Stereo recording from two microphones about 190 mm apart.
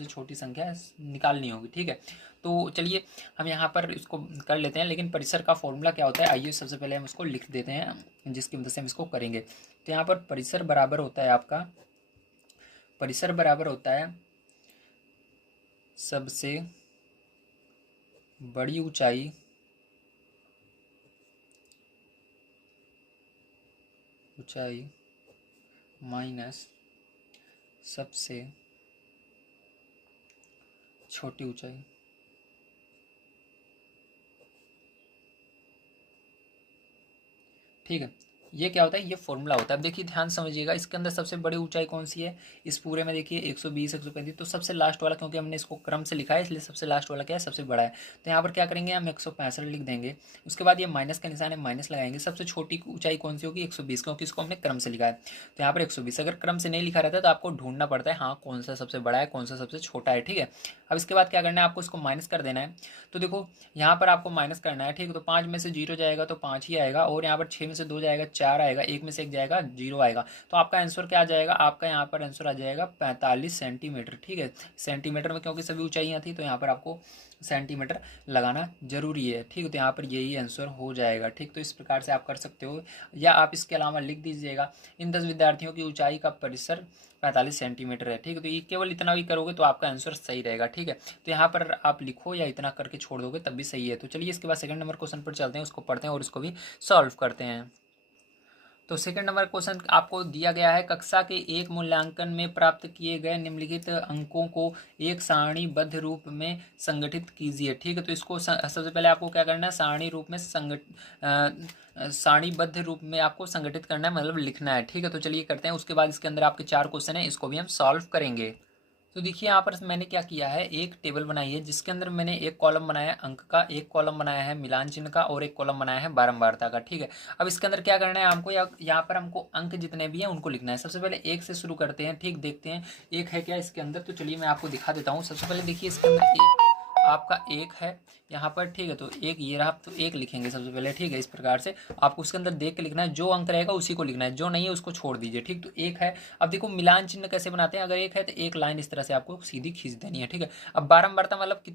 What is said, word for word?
छोटी संख्या निकालनी होगी, ठीक है। तो चलिए हम यहाँ पर इसको कर लेते हैं, लेकिन परिसर का फॉर्मूला क्या होता है आइए सबसे पहले हम उसको लिख देते हैं, जिसकी मदद से हम इसको करेंगे। तो यहाँ पर परिसर बराबर होता है आपका, परिसर बराबर होता है सबसे बड़ी ऊंचाई ऊंचाई माइनस सबसे छोटी ऊंचाई। ठीक है, ये क्या होता है, ये फॉर्मूला होता है। अब देखिए ध्यान समझिएगा, इसके अंदर सबसे बड़ी ऊंचाई कौन सी है इस पूरे में, देखिए एक सौ बीस, एक सौ पैंतीस, तो सबसे लास्ट वाला, क्योंकि हमने इसको क्रम से लिखा है इसलिए सबसे लास्ट वाला क्या है, सबसे बड़ा है। तो यहाँ पर क्या करेंगे हम एक सौ पैंसठ लिख देंगे, उसके बाद ये माइनस का निशान है, माइनस लगाएंगे। सबसे छोटी ऊंचाई कौन सी होगी, एक सौ बीस, क्योंकि इसको हमने क्रम से लिखा है। तो यहाँ पर एक सौ बीस, अगर क्रम से नहीं लिखा रहता है तो आपको ढूंढना पड़ता है हाँ कौन सा सबसे बड़ा है, कौन सा सबसे छोटा है, ठीक है। अब इसके बाद क्या करना है, आपको इसको माइनस कर देना है। तो देखो यहाँ पर आपको माइनस करना है, ठीक है। तो पाँच में से जीरो जाएगा तो पाँच ही आएगा, और यहाँ पर छः में से दो जाएगा चार आएगा, एक में से एक जाएगा जीरो आएगा। तो आपका आंसर क्या आ जाएगा, आपका यहाँ पर आंसर आ जाएगा पैंतालीस सेंटीमीटर, ठीक है। सेंटीमीटर में क्योंकि सभी ऊंचाइयाँ थी तो यहाँ पर आपको सेंटीमीटर लगाना जरूरी है, ठीक है। तो यहाँ पर यही आंसर हो जाएगा, ठीक। तो इस प्रकार से आप कर सकते हो, या आप इसके अलावा लिख दीजिएगा इन दस विद्यार्थियों की ऊंचाई का परिसर पैंतालीस सेंटीमीटर है, ठीक है। तो ये केवल इतना भी करोगे तो आपका आंसर सही रहेगा, ठीक है। तो यहाँ पर आप लिखो या इतना करके छोड़ दोगे तब भी सही है। तो चलिए इसके बाद सेकंड नंबर क्वेश्चन पर चलते हैं, उसको पढ़ते हैं और इसको भी सॉल्व करते हैं। तो सेकंड नंबर क्वेश्चन आपको दिया गया है, कक्षा के एक मूल्यांकन में प्राप्त किए गए निम्नलिखित अंकों को एक सारणीबद्ध रूप में संगठित कीजिए, ठीक है। तो इसको सबसे पहले आपको क्या करना है, सारणी रूप में संगठित सारणीबद्ध रूप में आपको संगठित करना है, मतलब लिखना है, ठीक है। तो चलिए करते हैं, उसके बाद इसके अंदर आपके चार क्वेश्चन हैं, इसको भी हम सॉल्व करेंगे। तो देखिए यहाँ पर मैंने क्या किया है, एक टेबल बनाई है जिसके अंदर मैंने एक कॉलम बनाया है अंक का, एक कॉलम बनाया है मिलान चिन्ह का, और एक कॉलम बनाया है बारंबारता का, ठीक है। अब इसके अंदर क्या करना है हमको, या, यहाँ पर हमको अंक जितने भी हैं उनको लिखना है। सबसे पहले एक से शुरू करते हैं, ठीक। देखते हैं एक है क्या इसके अंदर, तो चलिए मैं आपको दिखा देता हूँ। सबसे पहले देखिए इसके अंदर एक आपका एक है यहाँ पर, ठीक है। तो एक ये रहा, तो एक लिखेंगे सबसे पहले, ठीक है। इस प्रकार से आपको उसके अंदर देख के लिखना है, जो अंक रहेगा उसी को लिखना है, जो नहीं है उसको छोड़ दीजिए, ठीक। तो एक है। अब देखो मिलान चिन्ह कैसे बनाते हैं, अगर एक है तो एक लाइन इस तरह से आपको सीधी खींच देनी है, ठीक है। अब बारंबारता मतलब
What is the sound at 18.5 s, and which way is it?
Speech, 40° left (ahead or behind).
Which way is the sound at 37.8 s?
45° left (ahead or behind).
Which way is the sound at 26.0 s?
45° left (ahead or behind).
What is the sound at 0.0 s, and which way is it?
Speech, 40° left (ahead or behind).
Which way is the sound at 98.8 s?
15° left (ahead or behind).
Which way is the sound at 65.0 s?
40° left (ahead or behind).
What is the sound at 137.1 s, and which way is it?
Speech, 30° left (ahead or behind).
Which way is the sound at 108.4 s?
35° left (ahead or behind).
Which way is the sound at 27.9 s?
45° left (ahead or behind).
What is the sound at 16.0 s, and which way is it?
Speech, 40° left (ahead or behind).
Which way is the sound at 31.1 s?
45° left (ahead or behind).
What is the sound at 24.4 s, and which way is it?
Speech, 45° left (ahead or behind).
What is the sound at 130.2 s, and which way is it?
Speech, 30° left (ahead or behind).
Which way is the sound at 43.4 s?
40° left (ahead or behind).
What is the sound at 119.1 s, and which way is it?
Speech, 30° left (ahead or behind).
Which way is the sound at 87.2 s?
35° left (ahead or behind).